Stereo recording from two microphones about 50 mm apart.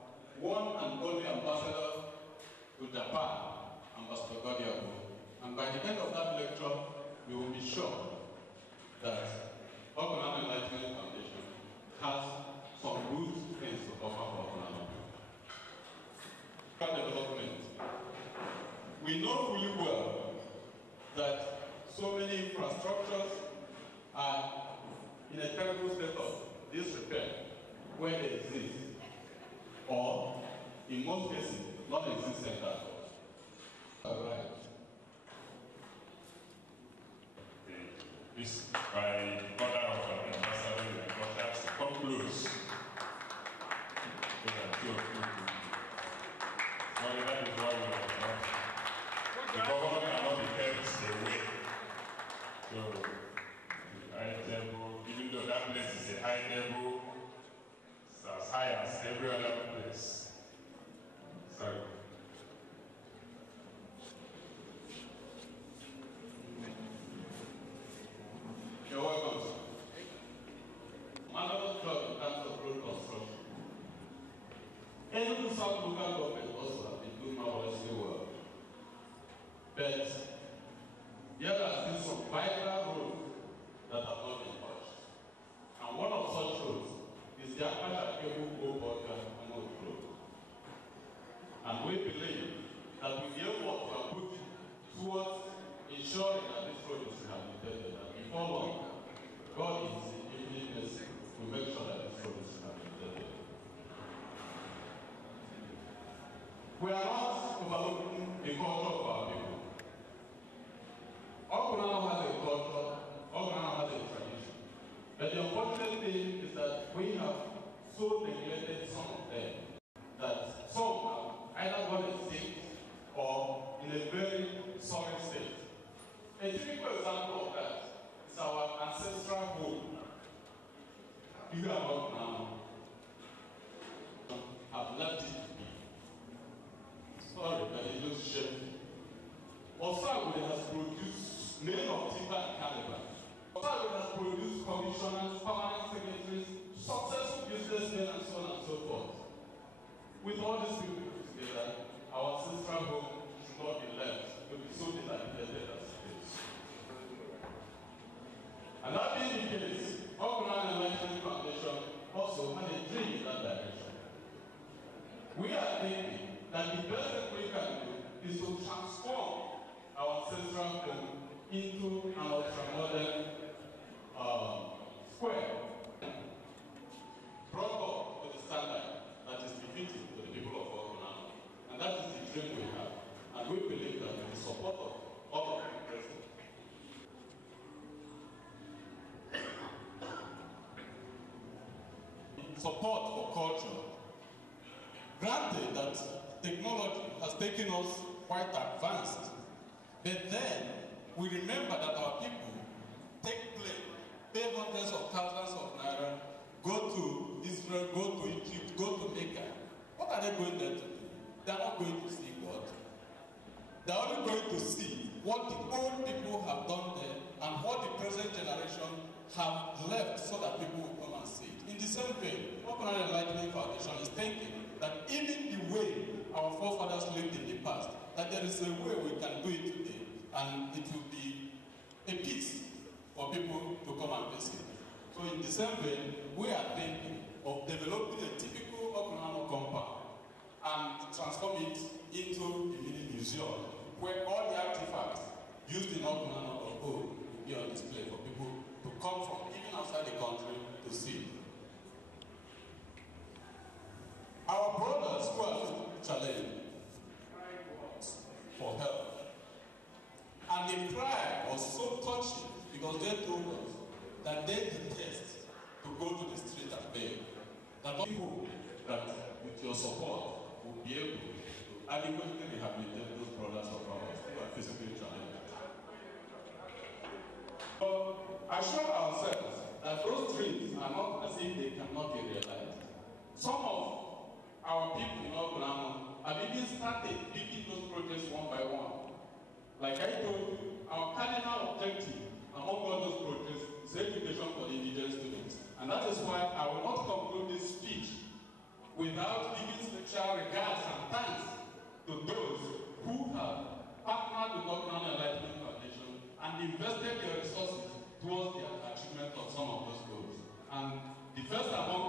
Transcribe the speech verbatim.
one and only ambassador to Japan, Ambassador Godiago. And by the end of that lecture, you will be sure that Ogunam Enlightenment Foundation has some good things to offer for Ogunam. Development. We know fully well that so many infrastructures are in a terrible state of disrepair where they exist, or in most cases, non-existent at all. Right. Okay. This, by order of the ambassador, the contract concludes. Well, that is why we are not. The government cannot be kept away. So, the high table, even though that place is a high table, it's as high as every other place. Sorry. You're welcome, sir. Another thought in terms of road construction. Every South local government also have been doing marvelously well. But there are still some vital roads that have not been touched. And one of such roads is the Akpata-Kebu-Go-Border Road. And we believe that with the effort we are put towards ensuring that this road is rehabilitated, and before long, God is in mercy to make sure that this road is rehabilitated. We are not overlooking the culture of our people. Ogunam has a culture, Ogunam has a tradition. But the unfortunate thing is that we have so neglected some of them that some have either gone extinct or in a very sorry state. A typical example of that is our ancestral home. You are not now have left it to be. Sorry, but it looks shameful. Osagode has produced men of timber and caliber. Osagode has produced commissioners, permanent secretaries, successful businessmen, and so on and so forth. With all these people together, our ancestral home should not be left to be so dilapidated as it is. And that being the case, Ogunam Enlightenment Foundation also had a dream in that direction. We are thinking that the best we can do is to transform our ancestral home into an ultra-modern uh, square, brought up to the standard that is befitting to the people of Ogunano. And that is the dream we have. And we believe that with the support of all of the president. Support for culture. Granted that technology has taken us quite advanced, but then we remember that our people take play, pay hundreds of thousands of naira, go to Israel, go to Egypt, go to Mecca. What are they going there to do? They are not going to see God. They are only going to see what the old people have done there and what the present generation have left so that people will come and see it. In the same way, Ogunano Enlightenment Foundation is thinking that even the way our forefathers lived in the past, that there is a way we can do it today, and it will be a peace for people to come and visit. So in the same way, we are thinking of developing a typical Ogunano compound and transform it into a mini museum where all the artifacts used in Ogunano will be on display for people to come from even outside the country to see. Our brothers who are challenged for help. And the cry was so touching because they told us that they detest to go to the street and beg. That people that with your support will be able to adequately rehabilitate those brothers of ours who are physically challenged. But assure ourselves that those dreams are not as if they cannot be realized. Some of our people in Ogunano have even started picking those projects one by one. Like I told you, our cardinal objective among all those projects is education for the indigenous students. And that is why I will not conclude this speech without giving special regards and thanks to those who have partnered with Ogunano Enlightenment Foundation and invested their resources towards the achievement of some of those goals. And the first among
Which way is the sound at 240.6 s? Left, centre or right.
Left.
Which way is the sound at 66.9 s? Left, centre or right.
Left.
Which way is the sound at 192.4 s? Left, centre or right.
Left.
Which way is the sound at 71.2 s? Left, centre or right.
Left.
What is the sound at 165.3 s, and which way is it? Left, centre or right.
Mantra, left.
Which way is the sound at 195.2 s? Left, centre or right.
Left.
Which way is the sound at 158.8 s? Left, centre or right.
Left.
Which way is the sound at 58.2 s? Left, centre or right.
Left.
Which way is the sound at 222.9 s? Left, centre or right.
Left.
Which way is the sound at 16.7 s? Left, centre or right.
Left.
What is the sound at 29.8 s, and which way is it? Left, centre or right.
A man's voice, left.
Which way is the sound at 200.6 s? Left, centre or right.
Left.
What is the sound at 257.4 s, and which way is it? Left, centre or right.
Horse, left.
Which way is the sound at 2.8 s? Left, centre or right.
Left.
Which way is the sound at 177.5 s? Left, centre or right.
Left.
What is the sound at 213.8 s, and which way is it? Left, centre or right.
A man's voice, left.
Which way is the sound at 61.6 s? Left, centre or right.
Left.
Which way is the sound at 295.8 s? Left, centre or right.
Left.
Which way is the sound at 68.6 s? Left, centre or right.
Left.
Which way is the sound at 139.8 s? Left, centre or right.
Left.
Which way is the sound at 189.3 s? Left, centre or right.
Left.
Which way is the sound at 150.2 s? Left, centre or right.
Left.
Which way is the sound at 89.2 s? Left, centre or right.
Left.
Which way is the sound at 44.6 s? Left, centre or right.
Left.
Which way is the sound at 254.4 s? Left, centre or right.
Left.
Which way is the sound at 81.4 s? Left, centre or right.
Left.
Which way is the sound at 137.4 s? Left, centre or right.
Left.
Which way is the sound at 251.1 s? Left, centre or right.
Left.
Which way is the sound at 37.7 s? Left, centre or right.
Left.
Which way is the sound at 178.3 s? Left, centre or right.
Left.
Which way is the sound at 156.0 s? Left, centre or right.
Left.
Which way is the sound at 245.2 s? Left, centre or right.
Left.